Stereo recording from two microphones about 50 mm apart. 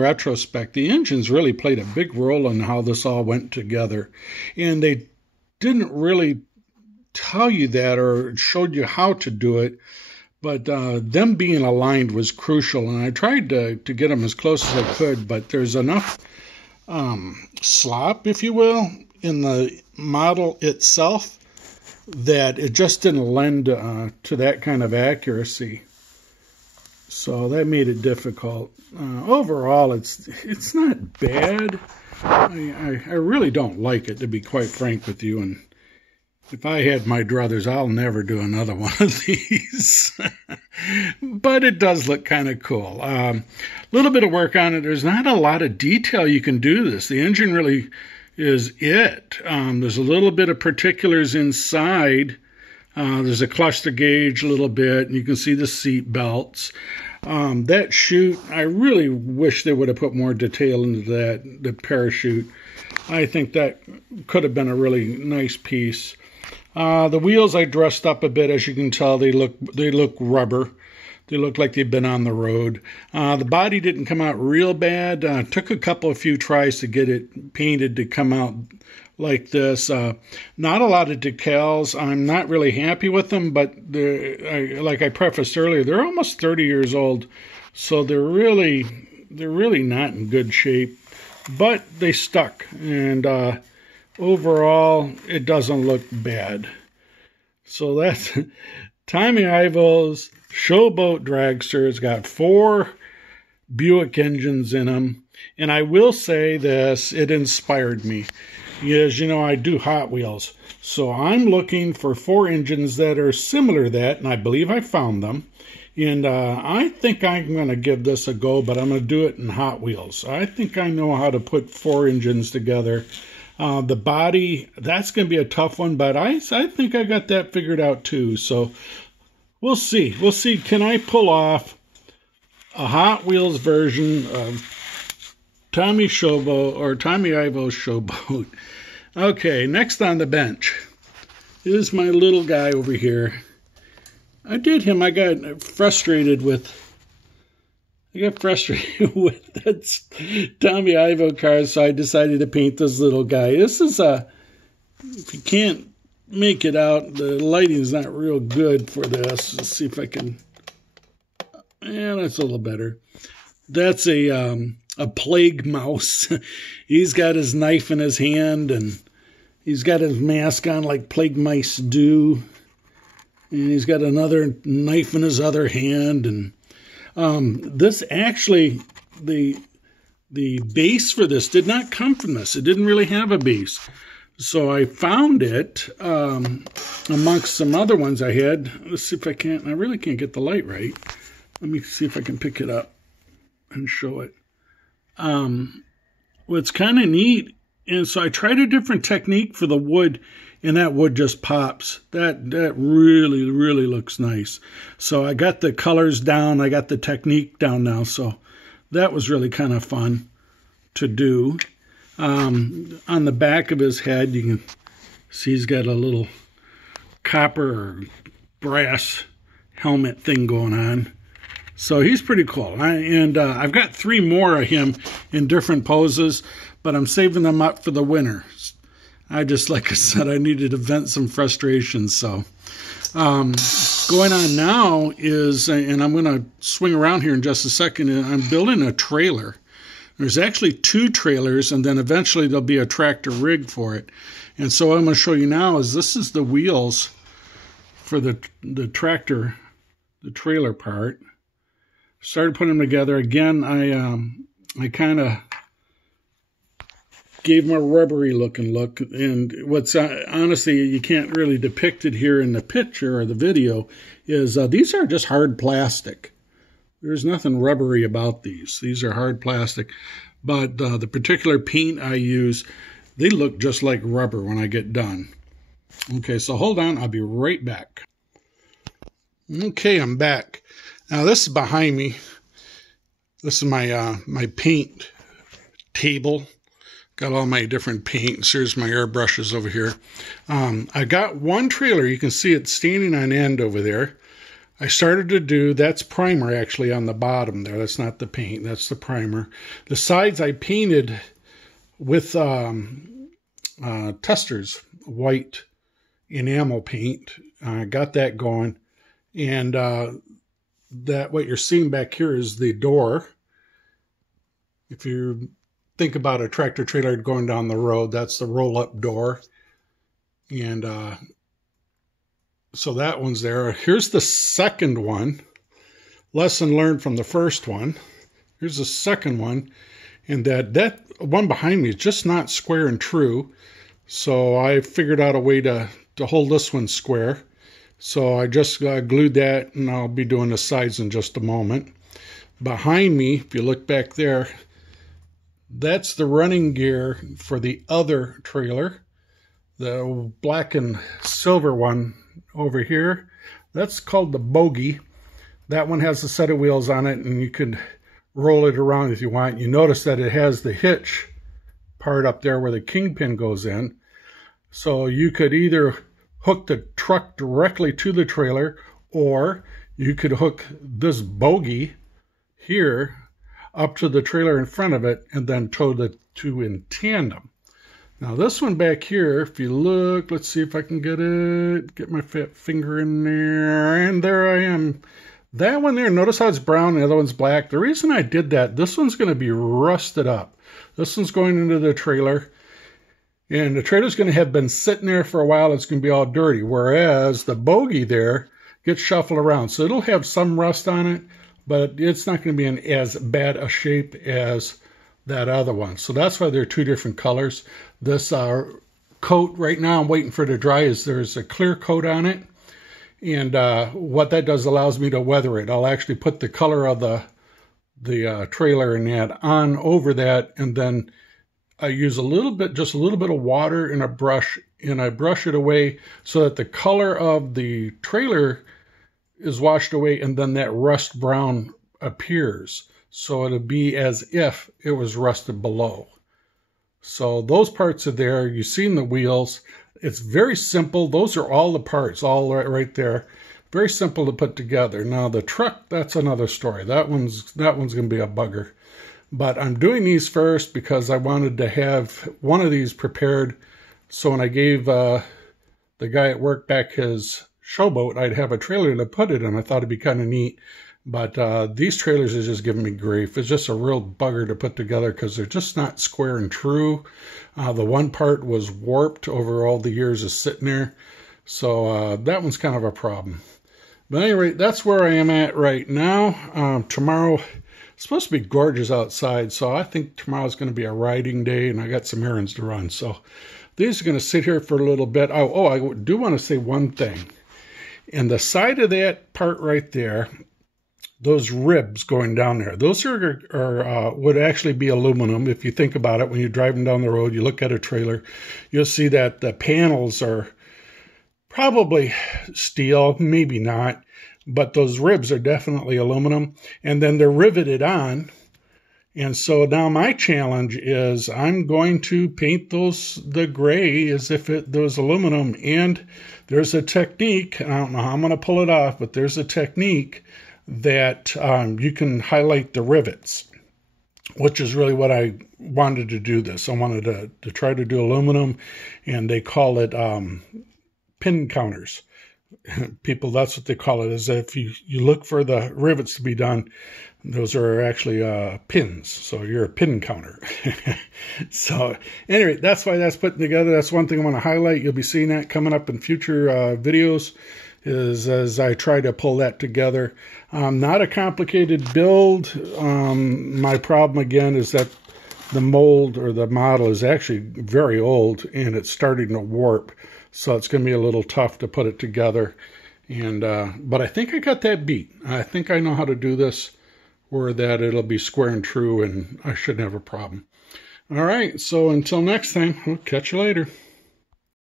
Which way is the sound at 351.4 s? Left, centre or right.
Right.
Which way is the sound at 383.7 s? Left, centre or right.
Right.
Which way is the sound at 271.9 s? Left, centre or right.
Centre.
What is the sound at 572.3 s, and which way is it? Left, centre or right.
Speech, left.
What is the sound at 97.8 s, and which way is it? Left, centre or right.
Speech, right.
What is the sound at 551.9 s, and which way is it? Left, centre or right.
Speech, right.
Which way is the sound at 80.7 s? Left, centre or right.
Centre.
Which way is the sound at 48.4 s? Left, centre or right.
Centre.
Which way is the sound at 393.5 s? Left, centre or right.
Right.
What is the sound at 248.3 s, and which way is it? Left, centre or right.
Speech, right.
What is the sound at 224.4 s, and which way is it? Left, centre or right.
A man's voice, centre.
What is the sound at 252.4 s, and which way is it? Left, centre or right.
Speech, right.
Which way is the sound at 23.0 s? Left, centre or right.
Right.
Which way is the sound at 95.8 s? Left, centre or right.
Right.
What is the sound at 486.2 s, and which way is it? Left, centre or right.
Speech, right.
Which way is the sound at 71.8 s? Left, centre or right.
Centre.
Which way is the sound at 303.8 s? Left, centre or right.
Left.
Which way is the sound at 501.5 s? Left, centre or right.
Left.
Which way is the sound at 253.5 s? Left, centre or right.
Right.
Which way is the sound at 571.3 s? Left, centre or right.
Centre.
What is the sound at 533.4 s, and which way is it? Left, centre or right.
Speech, left.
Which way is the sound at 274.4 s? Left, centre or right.
Centre.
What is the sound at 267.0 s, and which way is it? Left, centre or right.
Speech, right.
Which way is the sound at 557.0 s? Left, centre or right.
Right.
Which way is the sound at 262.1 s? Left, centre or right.
Centre.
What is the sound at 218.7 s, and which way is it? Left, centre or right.
Speech, right.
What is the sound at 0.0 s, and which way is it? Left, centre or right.
Speech, right.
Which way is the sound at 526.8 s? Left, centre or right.
Left.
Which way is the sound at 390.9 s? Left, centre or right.
Right.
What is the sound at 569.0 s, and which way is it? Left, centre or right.
Speech, right.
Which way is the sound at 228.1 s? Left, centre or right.
Right.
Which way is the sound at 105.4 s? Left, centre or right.
Centre.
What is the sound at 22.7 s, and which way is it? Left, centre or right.
Speech, right.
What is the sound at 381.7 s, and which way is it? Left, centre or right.
Speech, right.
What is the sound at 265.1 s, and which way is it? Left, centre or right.
Speech, right.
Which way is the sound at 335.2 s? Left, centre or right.
Centre.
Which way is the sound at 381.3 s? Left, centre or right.
Centre.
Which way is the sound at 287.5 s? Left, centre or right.
Centre.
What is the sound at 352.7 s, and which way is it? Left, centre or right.
Speech, right.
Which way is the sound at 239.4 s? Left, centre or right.
Centre.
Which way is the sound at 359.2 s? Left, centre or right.
Right.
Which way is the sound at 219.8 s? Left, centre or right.
Right.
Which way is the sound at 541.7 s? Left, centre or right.
Left.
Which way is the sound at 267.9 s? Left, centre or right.
Right.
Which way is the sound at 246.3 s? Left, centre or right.
Right.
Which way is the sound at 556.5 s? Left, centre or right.
Right.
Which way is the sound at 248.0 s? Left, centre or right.
Right.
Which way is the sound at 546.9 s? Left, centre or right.
Left.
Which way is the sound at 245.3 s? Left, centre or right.
Right.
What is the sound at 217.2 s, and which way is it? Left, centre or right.
Speech, right.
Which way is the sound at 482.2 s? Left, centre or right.
Centre.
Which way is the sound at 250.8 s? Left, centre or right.
Right.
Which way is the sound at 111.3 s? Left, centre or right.
Right.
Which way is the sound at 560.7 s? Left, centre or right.
Right.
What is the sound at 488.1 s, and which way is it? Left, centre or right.
Speech, centre.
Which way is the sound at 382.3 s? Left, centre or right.
Centre.